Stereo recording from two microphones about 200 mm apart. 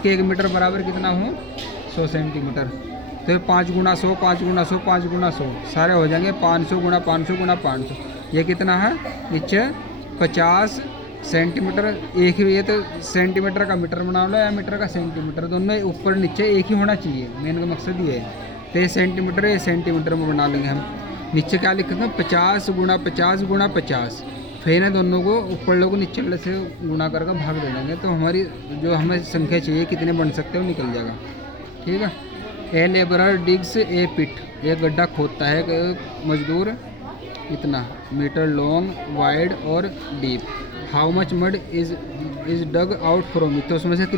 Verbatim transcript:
एक मीटर बराबर कितना हो सौ सेंटीमीटर। तो ये पाँच गुना सौ पाँच गुना सौ पाँच गुना सौ सारे हो जाएंगे पाँच सौ गुना पाँच सौ गुना पाँच सौ। ये कितना है नीचे पचास सेंटीमीटर। एक ही ये तो सेंटीमीटर का मीटर बना लो या मीटर का सेंटीमीटर, दोनों ऊपर नीचे एक ही होना चाहिए, मेन का मकसद ये है। तो ये सेंटीमीटर ये सेंटीमीटर में बना लेंगे हम। नीचे क्या लिखेंगे पचास गुना पचास गुना पचास, फिर है दोनों को ऊपर लोगों नीचे से गुना करके भाग दे देंगे तो हमारी जो हमें संख्या चाहिए कितने बन सकते हैं वो निकल जाएगा। ठीक है। ए लेबरर डिग्स ए पिट, एक गड्ढा खोदता है एक मजदूर इतना मीटर लॉन्ग वाइड और deep. How much mud is is dug out from it, तो उसमें से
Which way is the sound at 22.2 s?
65° left (ahead or behind).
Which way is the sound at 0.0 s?
60° left (ahead or behind).